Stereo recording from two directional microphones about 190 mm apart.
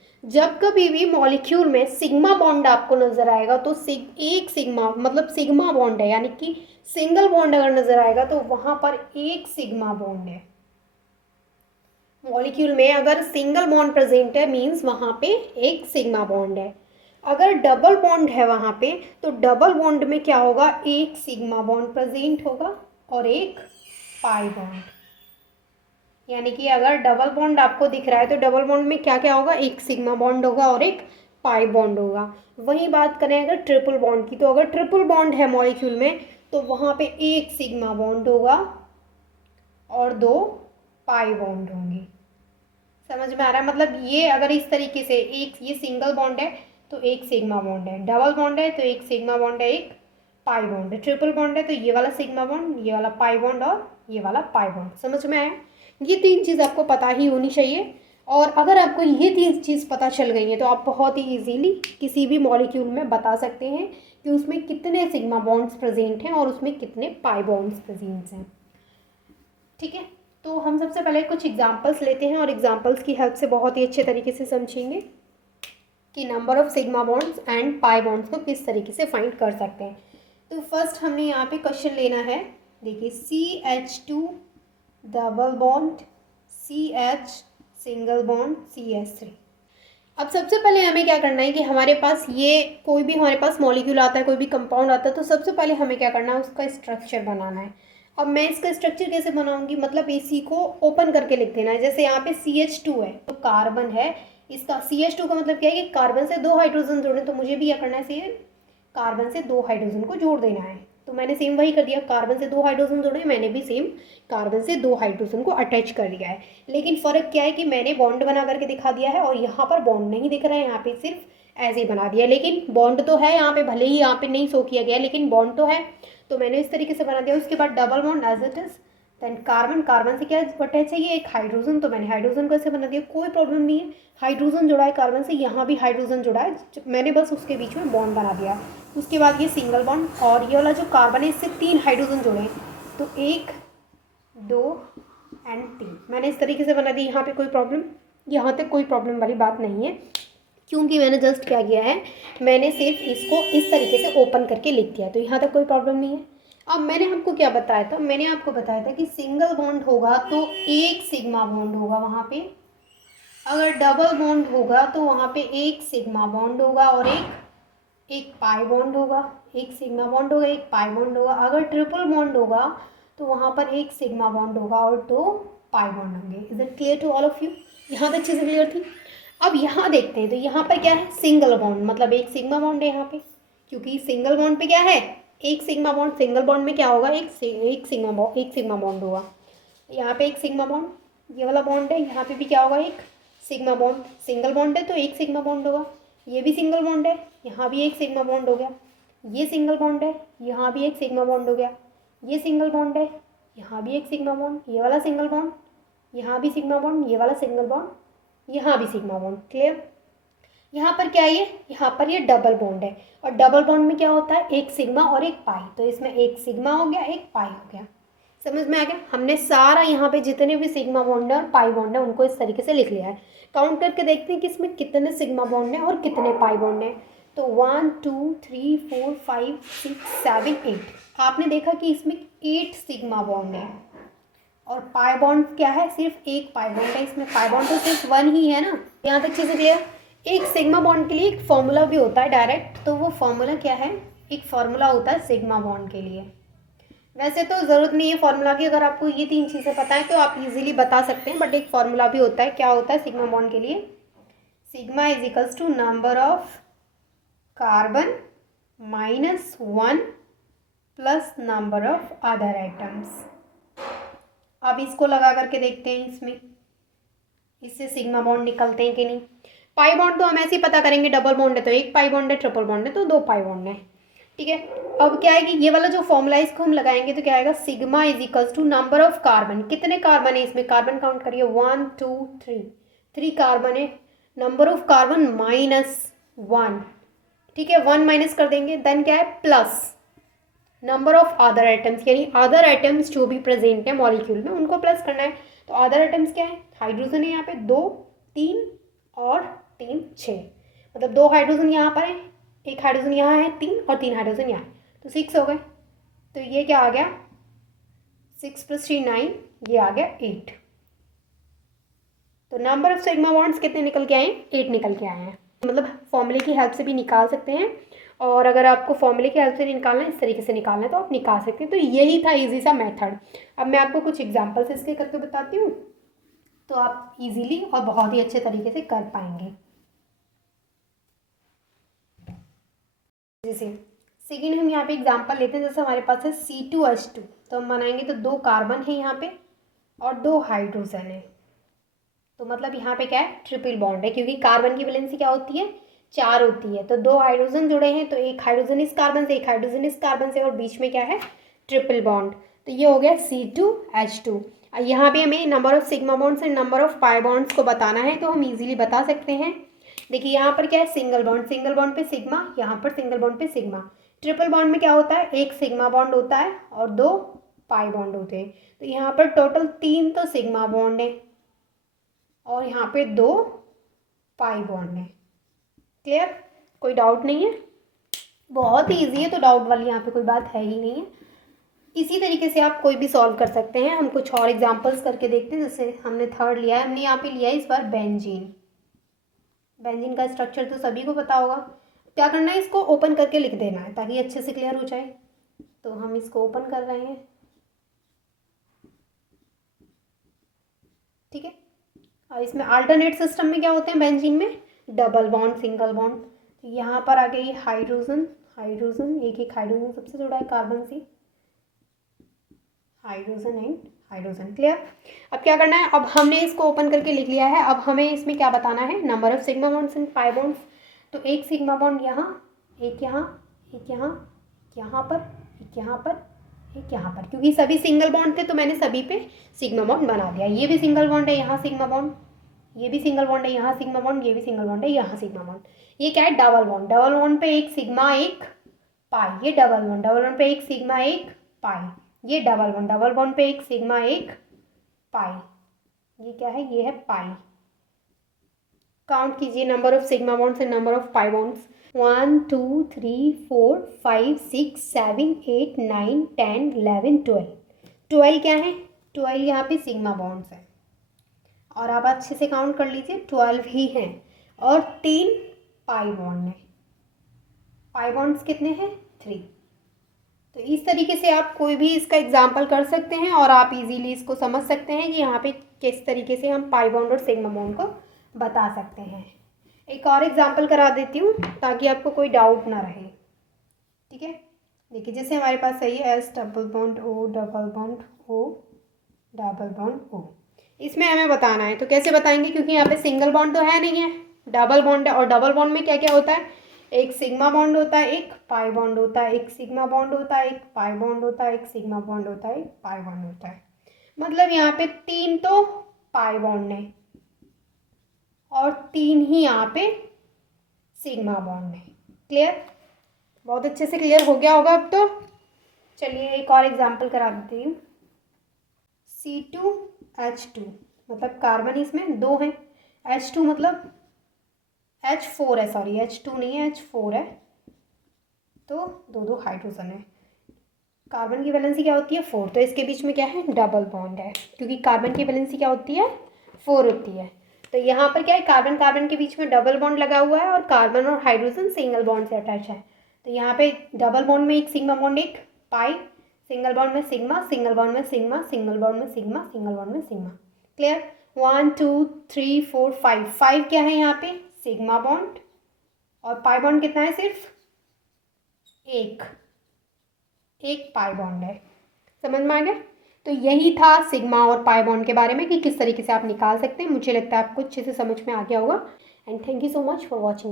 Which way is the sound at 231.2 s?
40° right (ahead or behind).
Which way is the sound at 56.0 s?
25° right (ahead or behind).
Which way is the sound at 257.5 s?
35° right (ahead or behind).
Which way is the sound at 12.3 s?
40° right (ahead or behind).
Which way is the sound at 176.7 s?
40° right (ahead or behind).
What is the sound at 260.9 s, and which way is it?
A woman's voice, 35° right (ahead or behind).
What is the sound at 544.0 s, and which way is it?
A woman's voice, 40° right (ahead or behind).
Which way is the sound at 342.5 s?
35° right (ahead or behind).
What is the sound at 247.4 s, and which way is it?
A woman's voice, 40° right (ahead or behind).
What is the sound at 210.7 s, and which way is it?
A woman's voice, 40° right (ahead or behind).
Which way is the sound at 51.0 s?
40° right (ahead or behind).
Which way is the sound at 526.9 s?
35° right (ahead or behind).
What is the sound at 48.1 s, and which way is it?
A woman's voice, 40° right (ahead or behind).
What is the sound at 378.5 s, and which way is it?
A woman's voice, 35° right (ahead or behind).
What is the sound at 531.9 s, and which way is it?
A woman's voice, 40° right (ahead or behind).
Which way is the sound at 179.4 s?
40° right (ahead or behind).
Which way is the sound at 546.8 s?
40° right (ahead or behind).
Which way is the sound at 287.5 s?
40° right (ahead or behind).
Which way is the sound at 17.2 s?
40° right (ahead or behind).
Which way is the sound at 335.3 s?
35° right (ahead or behind).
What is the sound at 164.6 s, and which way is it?
A woman's voice, 40° right (ahead or behind).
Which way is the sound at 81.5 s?
35° right (ahead or behind).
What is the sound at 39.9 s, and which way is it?
A woman's voice, 40° right (ahead or behind).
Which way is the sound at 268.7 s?
40° right (ahead or behind).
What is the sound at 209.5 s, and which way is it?
A woman's voice, 35° right (ahead or behind).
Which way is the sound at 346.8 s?
40° right (ahead or behind).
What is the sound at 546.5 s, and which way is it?
A woman's voice, 40° right (ahead or behind).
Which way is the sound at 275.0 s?
40° right (ahead or behind).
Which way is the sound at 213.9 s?
45° right (ahead or behind).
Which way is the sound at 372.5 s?
35° right (ahead or behind).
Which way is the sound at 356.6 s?
30° right (ahead or behind).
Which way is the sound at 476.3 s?
30° right (ahead or behind).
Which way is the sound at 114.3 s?
25° right (ahead or behind).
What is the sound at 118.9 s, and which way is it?
A woman's voice, 40° right (ahead or behind).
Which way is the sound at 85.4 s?
35° right (ahead or behind).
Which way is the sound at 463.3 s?
45° right (ahead or behind).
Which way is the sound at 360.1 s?
40° right (ahead or behind).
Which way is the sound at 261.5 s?
35° right (ahead or behind).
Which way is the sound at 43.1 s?
40° right (ahead or behind).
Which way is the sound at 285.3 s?
45° right (ahead or behind).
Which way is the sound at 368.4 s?
40° right (ahead or behind).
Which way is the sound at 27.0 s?
40° right (ahead or behind).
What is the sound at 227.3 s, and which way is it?
A woman's voice, 40° right (ahead or behind).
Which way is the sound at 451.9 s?
35° right (ahead or behind).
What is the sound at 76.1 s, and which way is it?
A woman's voice, 20° right (ahead or behind).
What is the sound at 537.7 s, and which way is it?
A woman's voice, 40° right (ahead or behind).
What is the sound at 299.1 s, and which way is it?
Speech, 40° right (ahead or behind).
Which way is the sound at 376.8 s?
35° right (ahead or behind).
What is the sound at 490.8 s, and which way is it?
A woman's voice, 35° right (ahead or behind).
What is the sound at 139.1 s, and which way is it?
A woman's voice, 40° right (ahead or behind).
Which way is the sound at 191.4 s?
40° right (ahead or behind).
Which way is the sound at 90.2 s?
25° right (ahead or behind).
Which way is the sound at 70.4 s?
40° right (ahead or behind).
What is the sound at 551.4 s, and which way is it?
Speech, 40° right (ahead or behind).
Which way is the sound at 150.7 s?
40° right (ahead or behind).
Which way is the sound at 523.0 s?
30° right (ahead or behind).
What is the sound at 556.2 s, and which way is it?
Speech, 40° right (ahead or behind).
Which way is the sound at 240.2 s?
35° right (ahead or behind).